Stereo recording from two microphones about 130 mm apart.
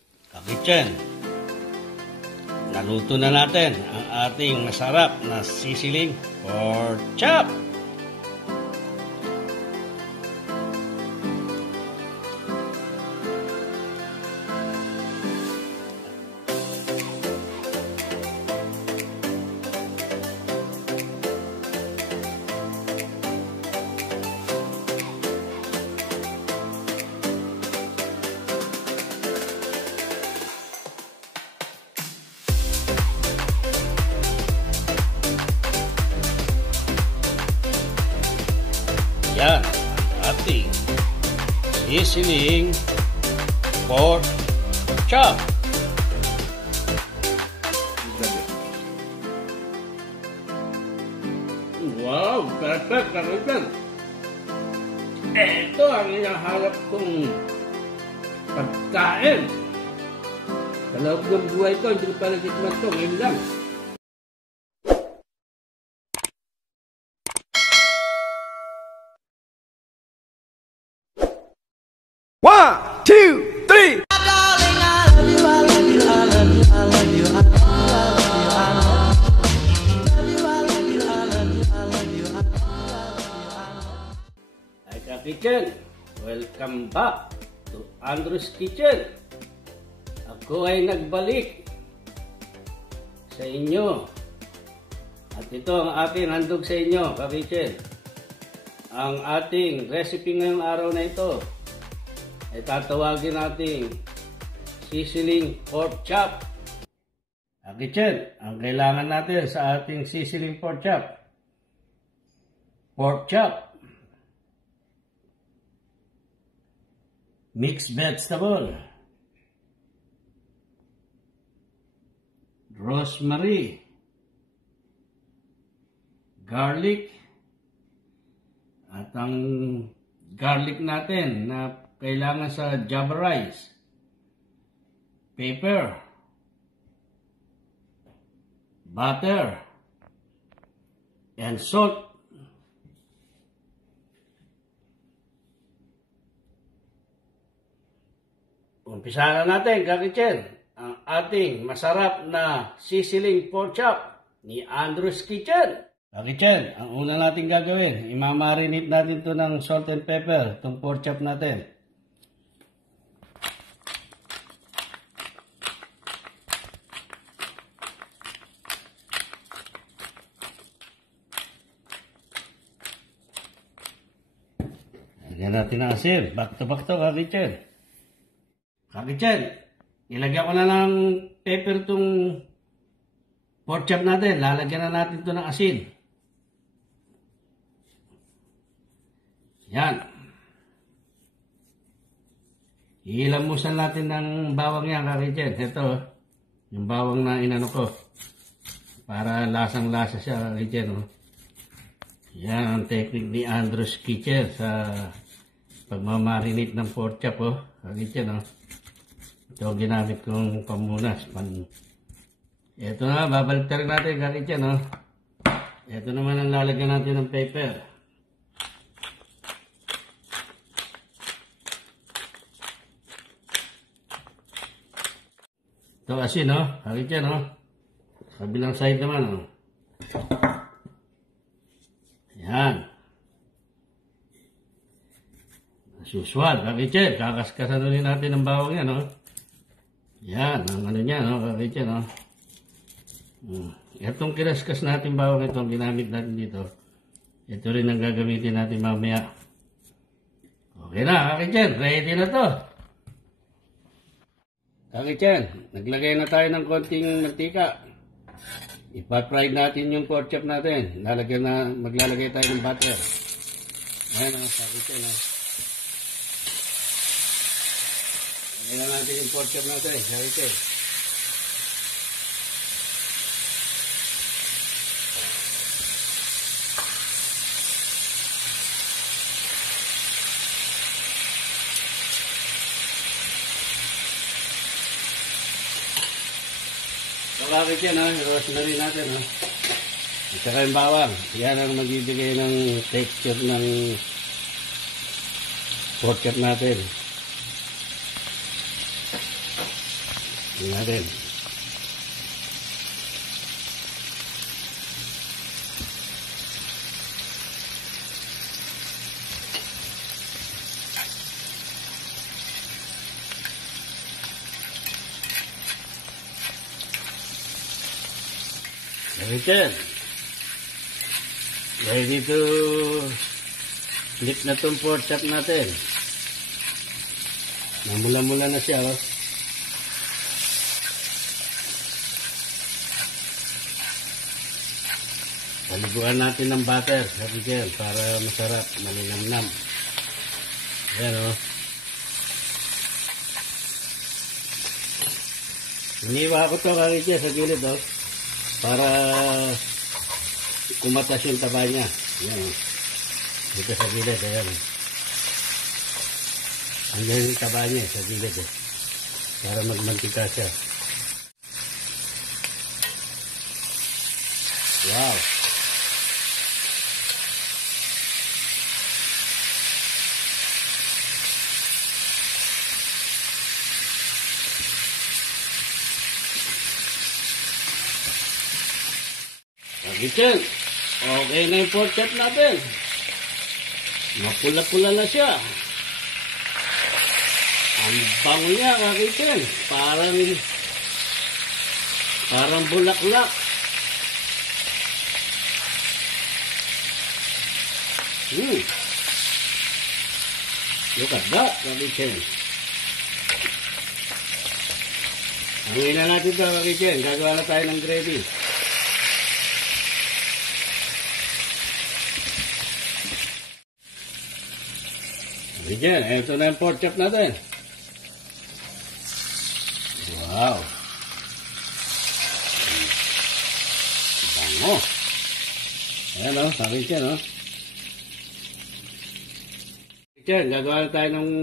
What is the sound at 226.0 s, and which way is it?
Speech, centre (ahead or behind).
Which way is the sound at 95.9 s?
Centre (ahead or behind).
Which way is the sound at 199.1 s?
Centre (ahead or behind).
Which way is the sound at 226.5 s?
15° right (ahead or behind).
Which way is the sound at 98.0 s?
Centre (ahead or behind).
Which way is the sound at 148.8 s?
Centre (ahead or behind).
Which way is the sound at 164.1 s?
10° right (ahead or behind).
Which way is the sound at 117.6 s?
20° right (ahead or behind).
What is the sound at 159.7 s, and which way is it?
Speech, 30° right (ahead or behind).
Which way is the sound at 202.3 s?
5° right (ahead or behind).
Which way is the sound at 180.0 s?
5° right (ahead or behind).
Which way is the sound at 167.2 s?
10° right (ahead or behind).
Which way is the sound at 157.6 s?
30° right (ahead or behind).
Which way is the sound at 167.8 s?
15° right (ahead or behind).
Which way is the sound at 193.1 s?
10° right (ahead or behind).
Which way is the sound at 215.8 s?
5° right (ahead or behind).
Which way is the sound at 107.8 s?
15° right (ahead or behind).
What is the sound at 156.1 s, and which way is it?
Speech, 60° right (ahead or behind).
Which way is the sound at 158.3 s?
55° right (ahead or behind).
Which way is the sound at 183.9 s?
5° right (ahead or behind).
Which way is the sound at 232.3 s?
Centre (ahead or behind).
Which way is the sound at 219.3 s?
Centre (ahead or behind).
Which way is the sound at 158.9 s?
50° right (ahead or behind).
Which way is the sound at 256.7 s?
90° left.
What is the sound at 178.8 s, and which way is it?
Speech, 20° right (ahead or behind).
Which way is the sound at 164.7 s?
Centre (ahead or behind).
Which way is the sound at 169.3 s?
Centre (ahead or behind).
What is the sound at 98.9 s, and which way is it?
Speech, centre (ahead or behind).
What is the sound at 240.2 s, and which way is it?
Speech, centre (ahead or behind).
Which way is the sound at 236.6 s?
Centre (ahead or behind).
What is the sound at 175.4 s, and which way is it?
Speech, 80° right.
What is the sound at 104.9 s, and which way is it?
Speech, centre (ahead or behind).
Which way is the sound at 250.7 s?
5° right (ahead or behind).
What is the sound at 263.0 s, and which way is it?
Stir, centre (ahead or behind).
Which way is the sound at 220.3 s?
10° left (ahead or behind).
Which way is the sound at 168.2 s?
Centre (ahead or behind).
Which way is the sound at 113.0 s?
20° right (ahead or behind).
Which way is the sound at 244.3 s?
Centre (ahead or behind).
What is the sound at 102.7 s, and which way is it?
Speech, centre (ahead or behind).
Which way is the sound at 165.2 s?
10° right (ahead or behind).